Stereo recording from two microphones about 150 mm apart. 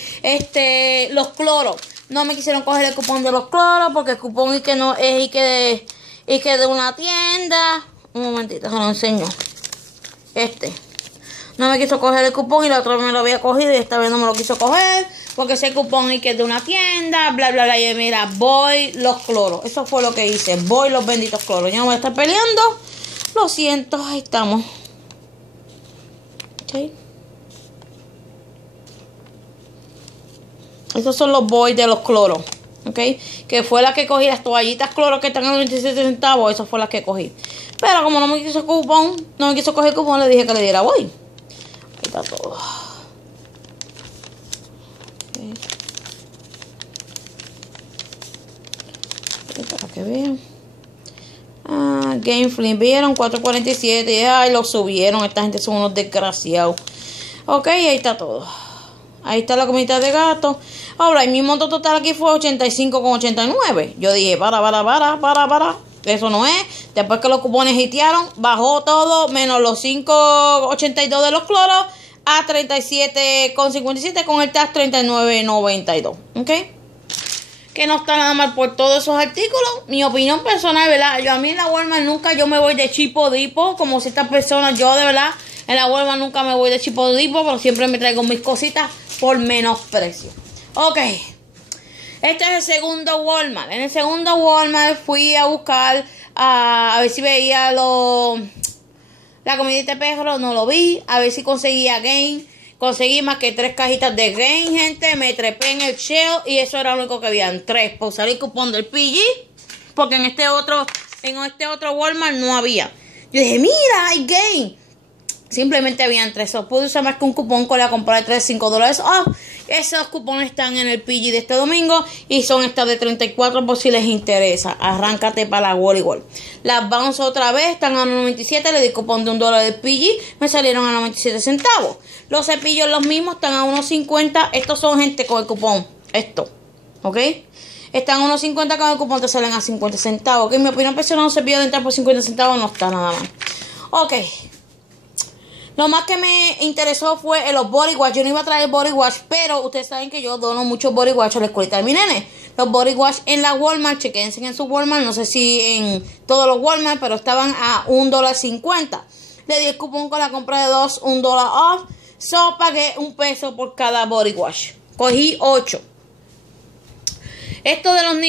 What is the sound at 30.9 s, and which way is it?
Speech, centre (ahead or behind).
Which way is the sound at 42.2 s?
25° left (ahead or behind).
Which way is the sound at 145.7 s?
25° left (ahead or behind).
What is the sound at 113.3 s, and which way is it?
A woman's voice, 15° left (ahead or behind).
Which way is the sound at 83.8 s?
25° left (ahead or behind).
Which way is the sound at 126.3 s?
Centre (ahead or behind).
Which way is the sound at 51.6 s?
5° left (ahead or behind).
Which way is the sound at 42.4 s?
5° left (ahead or behind).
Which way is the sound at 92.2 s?
35° left (ahead or behind).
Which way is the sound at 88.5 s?
20° left (ahead or behind).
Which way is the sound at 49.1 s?
35° left (ahead or behind).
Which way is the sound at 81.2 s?
20° left (ahead or behind).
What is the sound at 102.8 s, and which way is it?
A woman's voice, 5° left (ahead or behind).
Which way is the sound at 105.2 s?
15° left (ahead or behind).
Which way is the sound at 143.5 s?
20° left (ahead or behind).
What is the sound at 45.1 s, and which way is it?
Crumpling, 30° left (ahead or behind).